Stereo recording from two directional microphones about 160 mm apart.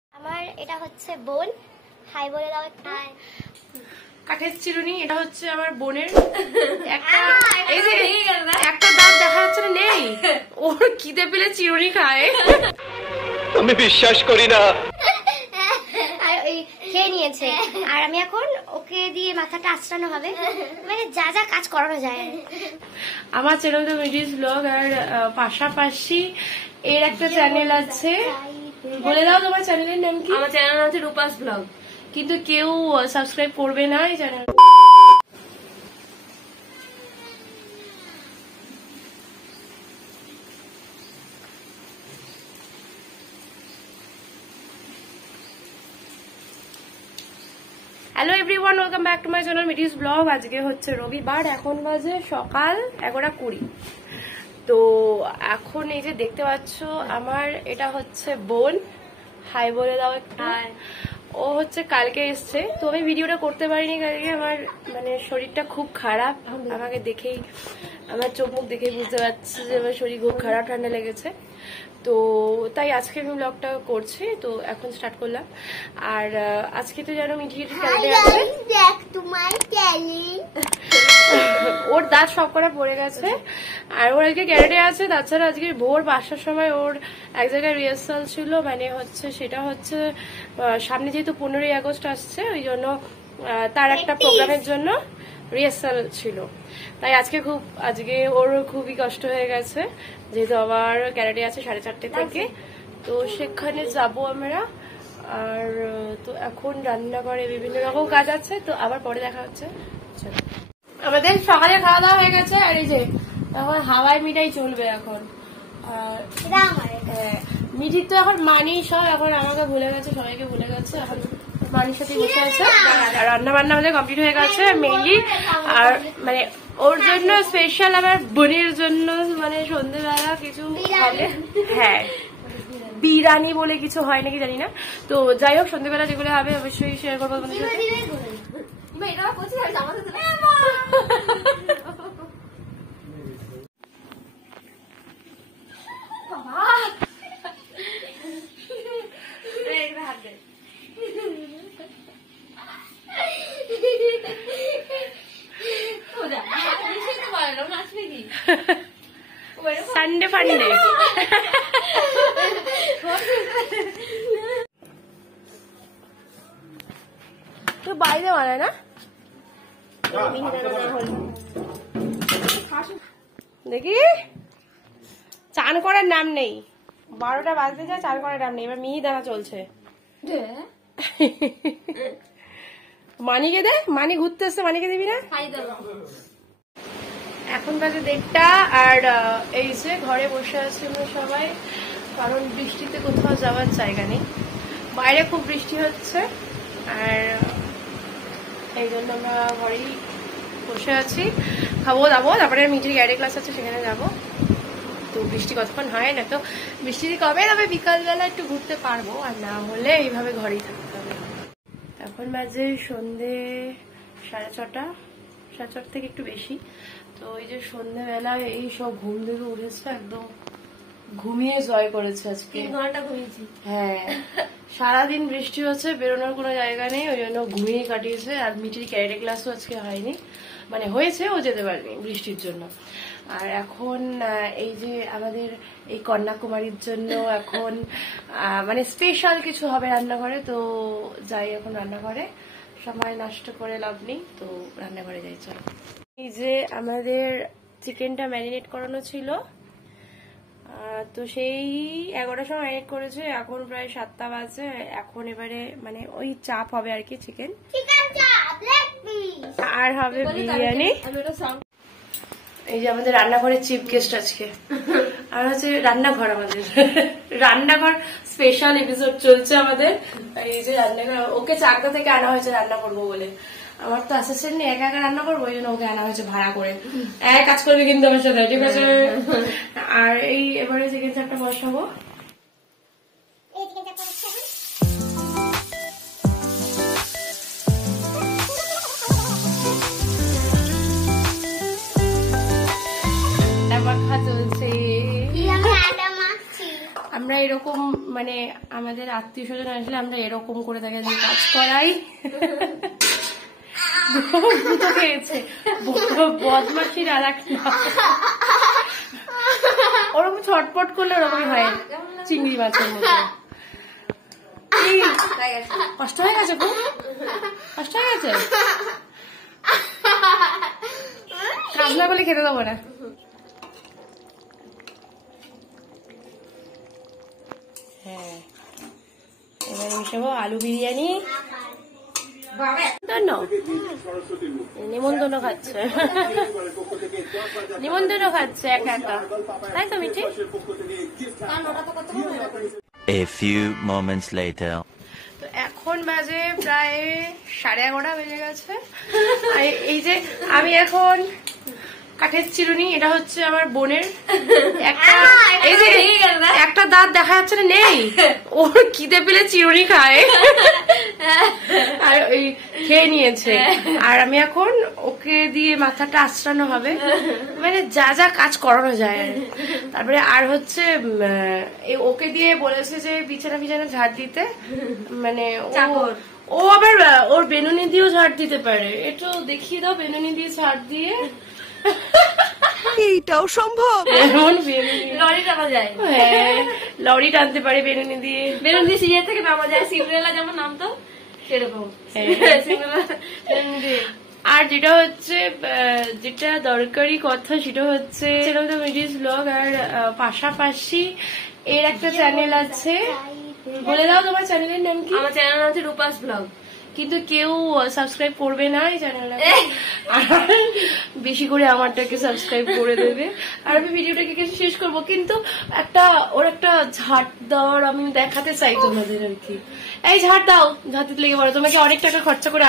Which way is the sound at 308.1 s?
5° left (ahead or behind).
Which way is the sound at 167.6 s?
15° left (ahead or behind).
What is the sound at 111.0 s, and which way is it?
A woman's voice, 15° left (ahead or behind).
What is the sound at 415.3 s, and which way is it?
A woman's voice, 25° right (ahead or behind).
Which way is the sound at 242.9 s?
15° right (ahead or behind).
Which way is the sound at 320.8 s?
10° left (ahead or behind).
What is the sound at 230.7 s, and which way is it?
A woman's voice, 5° right (ahead or behind).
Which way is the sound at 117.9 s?
25° left (ahead or behind).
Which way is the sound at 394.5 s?
5° right (ahead or behind).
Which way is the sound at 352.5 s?
5° right (ahead or behind).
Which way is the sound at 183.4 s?
30° left (ahead or behind).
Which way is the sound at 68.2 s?
Centre (ahead or behind).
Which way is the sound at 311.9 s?
20° left (ahead or behind).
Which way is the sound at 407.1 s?
10° right (ahead or behind).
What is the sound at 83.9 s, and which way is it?
A woman's voice, centre (ahead or behind).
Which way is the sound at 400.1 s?
20° right (ahead or behind).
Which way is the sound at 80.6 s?
Centre (ahead or behind).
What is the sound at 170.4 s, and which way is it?
Speech, 45° left (ahead or behind).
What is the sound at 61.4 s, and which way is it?
A woman's voice, centre (ahead or behind).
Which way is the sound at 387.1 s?
10° right (ahead or behind).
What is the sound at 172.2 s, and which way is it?
Cutlery, 5° left (ahead or behind).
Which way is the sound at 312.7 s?
Centre (ahead or behind).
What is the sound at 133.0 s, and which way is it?
A woman's voice, 15° left (ahead or behind).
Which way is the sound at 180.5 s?
25° left (ahead or behind).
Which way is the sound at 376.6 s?
15° right (ahead or behind).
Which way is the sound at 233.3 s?
20° right (ahead or behind).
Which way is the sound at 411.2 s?
10° right (ahead or behind).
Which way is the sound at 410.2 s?
25° right (ahead or behind).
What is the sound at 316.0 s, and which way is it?
A woman's voice, 25° left (ahead or behind).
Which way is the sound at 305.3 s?
10° left (ahead or behind).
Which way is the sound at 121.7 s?
20° left (ahead or behind).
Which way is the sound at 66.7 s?
5° right (ahead or behind).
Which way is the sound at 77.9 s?
20° left (ahead or behind).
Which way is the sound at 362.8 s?
15° right (ahead or behind).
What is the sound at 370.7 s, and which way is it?
A woman's voice, 10° right (ahead or behind).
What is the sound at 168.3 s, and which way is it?
A woman's voice, 25° left (ahead or behind).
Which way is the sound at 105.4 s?
10° right (ahead or behind).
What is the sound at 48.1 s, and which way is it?
A man's voice, centre (ahead or behind).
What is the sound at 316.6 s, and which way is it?
A woman's voice, 10° left (ahead or behind).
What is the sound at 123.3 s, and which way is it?
A woman's voice, centre (ahead or behind).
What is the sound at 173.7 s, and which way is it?
Speech, 10° right (ahead or behind).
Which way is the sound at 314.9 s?
10° left (ahead or behind).